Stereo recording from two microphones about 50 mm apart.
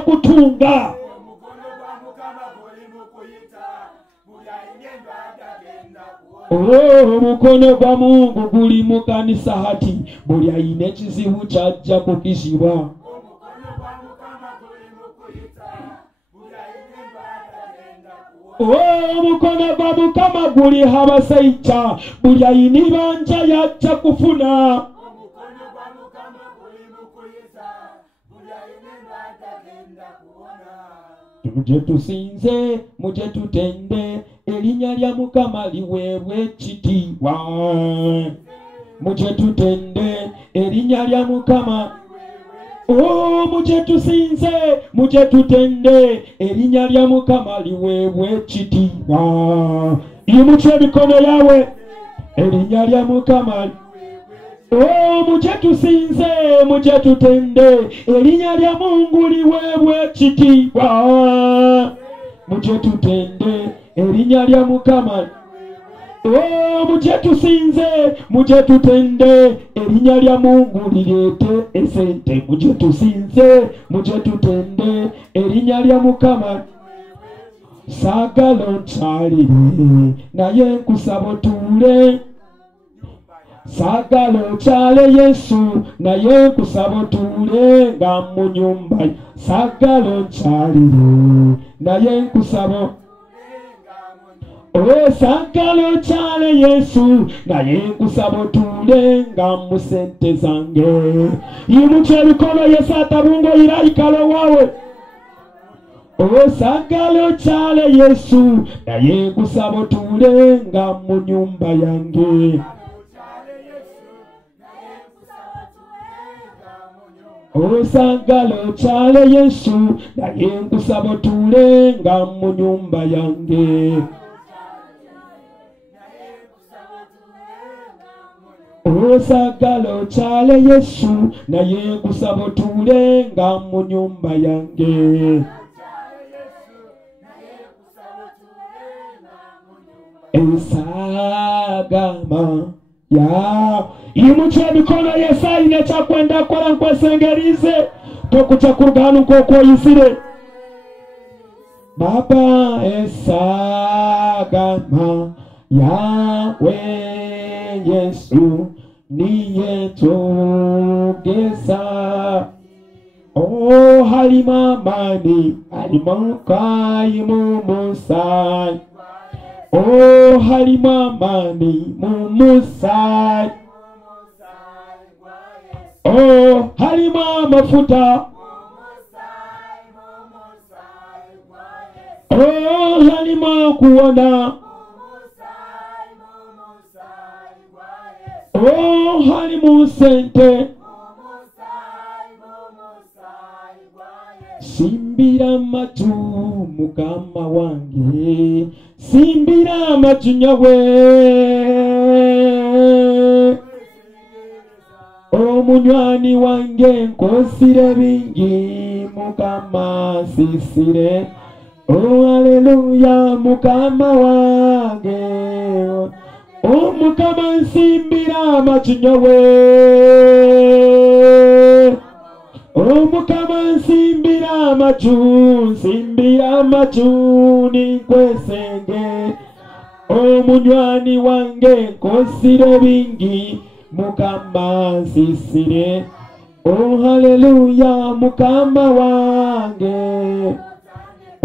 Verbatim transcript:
kutunga. Oh, mukono gwa Mungu guli mu kanisa hati buli ayina ekizibu kyajja kukizibwa. Oh, mukono gwa Mukama guli abasajja buli ayina ibanja yajja kufuna. Tuje tusinze muje tutende erinnya lya Mukama liweebwe ekitiibwa. Muje tutende erinnya lya Mukama. Oh, muje tusinze muje tutende erinnya lya Mukama liweebwe ekitiibwa. Yimutse emikono yawe erinnya lya Mukama. Oh, muje tusinze muje tutende erinnya lya Mungu liweebwe ekitiibwa. Muje tutende erinnya lya Mukama. Oh, muje tusinze muje tutende erinnya lya Mungu lireete esente. Muje tusinze muje tutende erinnya lya Mukama. Saagala onkyalire naye nkusaba otuule. Saagala okyale Yesu naye nkusaba otuule nga mu nnyumba. Saagala onkyalire naye nkusaba. Oh, saagala okyale Yesu naye nkusaba otuule nga mu ssente zange. Yimutse emikono Yesu atabungoyira ikalo waawe. Oh, saagala okyale Yesu naye nkusaba otuule nga mu nnyumba yange. Oh, saagala okyale Yesu naye nkusaba otuule nga mu nnyumba yange. Oh, saagala okyale Yesu naye nkusaba otuule nga mu nnyumba yange. Ensagama ya yimutse emikono Yesu ayina kyakwenda kola nkwesengerize tokuca ku lugano nk'okwoyisire. Baba ensagama yawe Yesu niye togesa. Oh, halima mani halima kai mumusai. Oh, halima mani mumusai. Oh, halima mafuta. Oh, halima kuona. Oh, halimu sente. Simbira matu Mukama wange. Simbira matu nyawe. Oh, munywani wange nkosire bingi Mukama sisire. Oh, haleluya Mukama wange. Oh, Mukama nsimbira machinyawe. Oh, Mukama nsimbira machu, nsimbira machu ni kwesenge. Oh, munywani wange nkosire bingi Mukama nsisire. Oh, haleluya Mukama wange.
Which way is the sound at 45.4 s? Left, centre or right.
Centre.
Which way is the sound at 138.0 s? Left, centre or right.
Centre.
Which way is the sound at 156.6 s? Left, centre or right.
Centre.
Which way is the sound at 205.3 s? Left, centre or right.
Centre.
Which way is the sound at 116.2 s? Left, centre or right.
Right.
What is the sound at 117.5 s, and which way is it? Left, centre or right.
Mantra, centre.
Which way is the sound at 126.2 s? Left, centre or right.
Centre.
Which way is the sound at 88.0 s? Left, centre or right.
Centre.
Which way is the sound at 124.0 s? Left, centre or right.
Centre.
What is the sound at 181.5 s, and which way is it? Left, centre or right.
Choir, centre.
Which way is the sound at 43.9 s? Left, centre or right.
Centre.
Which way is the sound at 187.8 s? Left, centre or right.
Centre.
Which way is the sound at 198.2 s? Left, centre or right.
Centre.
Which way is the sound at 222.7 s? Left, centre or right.
Centre.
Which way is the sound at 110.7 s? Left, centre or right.
Centre.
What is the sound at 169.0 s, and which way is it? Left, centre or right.
Music, centre.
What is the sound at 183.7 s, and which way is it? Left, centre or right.
Speech, centre.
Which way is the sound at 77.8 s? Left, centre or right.
Centre.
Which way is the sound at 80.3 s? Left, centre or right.
Centre.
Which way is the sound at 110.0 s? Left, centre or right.
Centre.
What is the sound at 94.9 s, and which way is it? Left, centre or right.
Music, centre.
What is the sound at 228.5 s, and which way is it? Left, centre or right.
A man's voice, centre.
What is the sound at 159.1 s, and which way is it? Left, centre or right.
Speech, centre.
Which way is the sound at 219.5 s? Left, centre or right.
Left.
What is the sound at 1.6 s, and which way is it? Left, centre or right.
Choir, centre.